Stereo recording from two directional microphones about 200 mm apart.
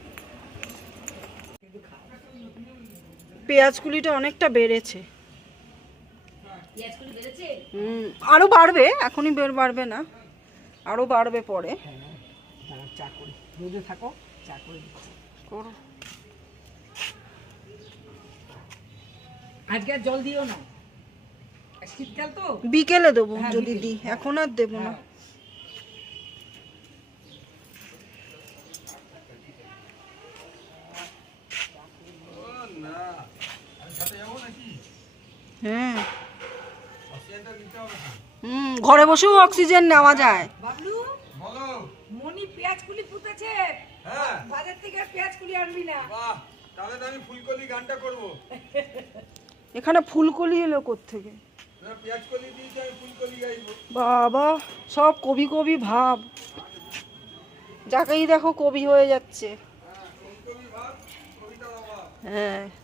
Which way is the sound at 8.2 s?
25° left (ahead or behind).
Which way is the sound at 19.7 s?
25° right (ahead or behind).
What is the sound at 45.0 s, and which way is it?
A woman's voice, 30° right (ahead or behind).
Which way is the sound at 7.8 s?
10° left (ahead or behind).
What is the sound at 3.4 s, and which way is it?
A woman's voice, 5° left (ahead or behind).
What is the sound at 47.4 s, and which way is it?
Speech, 25° left (ahead or behind).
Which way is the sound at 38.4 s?
5° left (ahead or behind).